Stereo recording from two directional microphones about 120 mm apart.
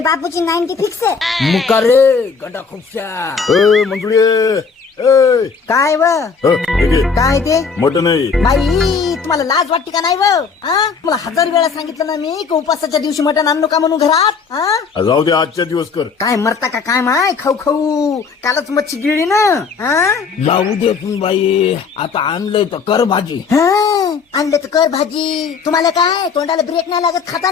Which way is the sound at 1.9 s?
20° left (ahead or behind).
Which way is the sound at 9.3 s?
30° left (ahead or behind).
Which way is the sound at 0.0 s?
25° left (ahead or behind).